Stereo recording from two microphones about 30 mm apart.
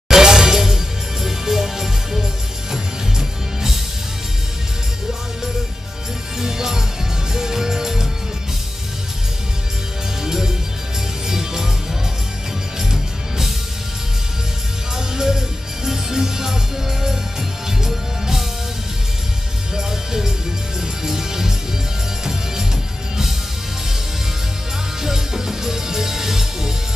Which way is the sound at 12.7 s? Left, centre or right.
Centre.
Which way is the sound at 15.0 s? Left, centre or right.
Centre.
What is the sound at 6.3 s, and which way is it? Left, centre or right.
Music, centre.